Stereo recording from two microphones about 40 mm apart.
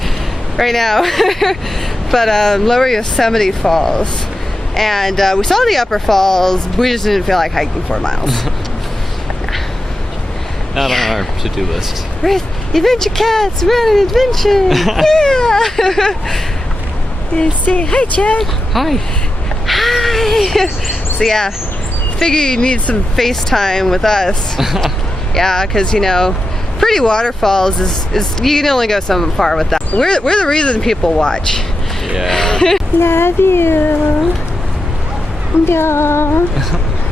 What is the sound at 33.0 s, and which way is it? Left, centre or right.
Speech, left.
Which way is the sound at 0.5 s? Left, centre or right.
Centre.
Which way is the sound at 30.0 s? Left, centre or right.
Centre.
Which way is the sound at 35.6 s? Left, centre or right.
Left.